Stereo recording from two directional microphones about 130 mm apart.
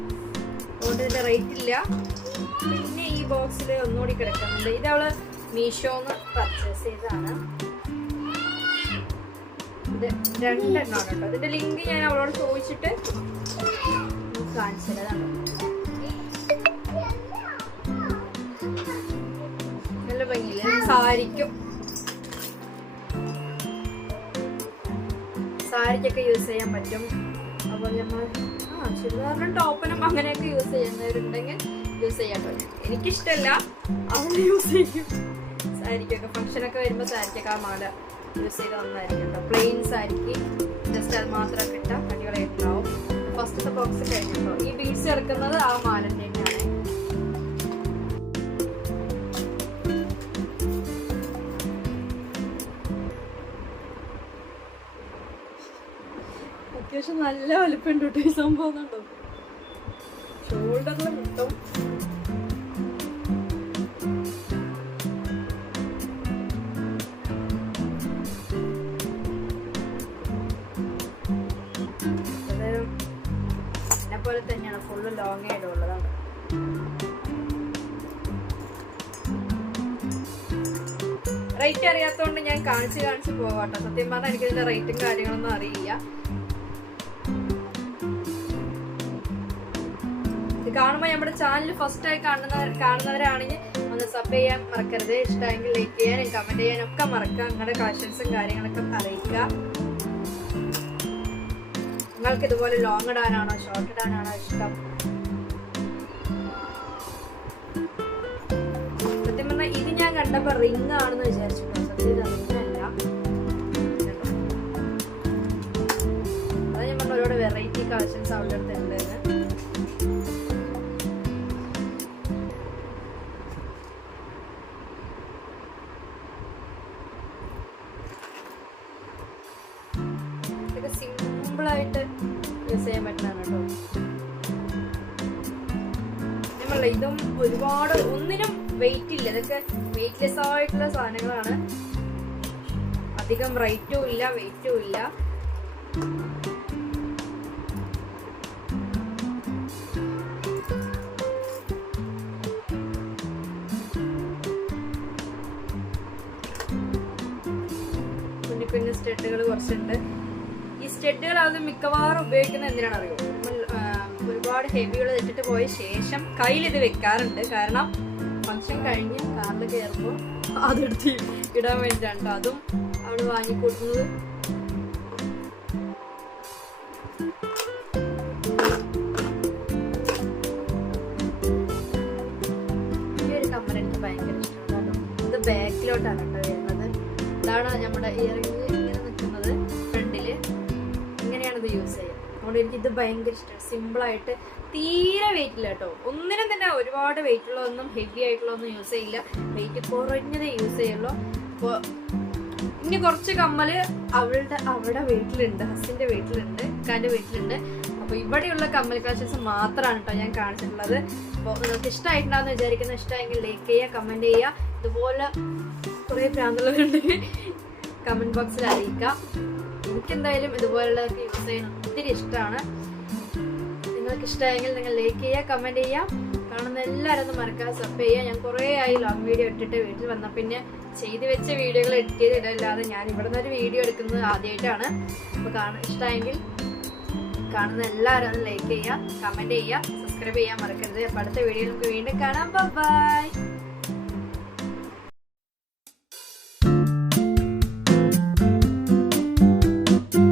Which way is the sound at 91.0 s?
15° left (ahead or behind).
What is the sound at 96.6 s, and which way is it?
Speech, 15° left (ahead or behind).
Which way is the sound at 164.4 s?
Centre (ahead or behind).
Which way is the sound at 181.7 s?
Centre (ahead or behind).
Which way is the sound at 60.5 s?
Centre (ahead or behind).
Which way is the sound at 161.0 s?
15° left (ahead or behind).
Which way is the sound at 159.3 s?
15° left (ahead or behind).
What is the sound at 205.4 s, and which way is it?
Speech, 15° left (ahead or behind).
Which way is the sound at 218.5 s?
10° left (ahead or behind).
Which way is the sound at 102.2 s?
15° left (ahead or behind).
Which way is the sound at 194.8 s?
10° left (ahead or behind).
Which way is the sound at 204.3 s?
Centre (ahead or behind).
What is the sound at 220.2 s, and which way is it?
Speech, 10° left (ahead or behind).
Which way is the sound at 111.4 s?
Centre (ahead or behind).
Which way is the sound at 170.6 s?
20° left (ahead or behind).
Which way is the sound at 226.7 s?
10° left (ahead or behind).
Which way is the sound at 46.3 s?
Centre (ahead or behind).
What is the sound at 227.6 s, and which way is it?
Speech, 10° left (ahead or behind).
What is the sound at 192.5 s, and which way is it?
A woman's voice, 20° left (ahead or behind).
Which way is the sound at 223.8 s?
5° left (ahead or behind).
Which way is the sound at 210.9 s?
15° left (ahead or behind).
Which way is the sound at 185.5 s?
15° left (ahead or behind).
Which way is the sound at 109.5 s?
15° left (ahead or behind).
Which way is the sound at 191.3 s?
15° left (ahead or behind).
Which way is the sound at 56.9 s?
10° left (ahead or behind).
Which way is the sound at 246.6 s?
Centre (ahead or behind).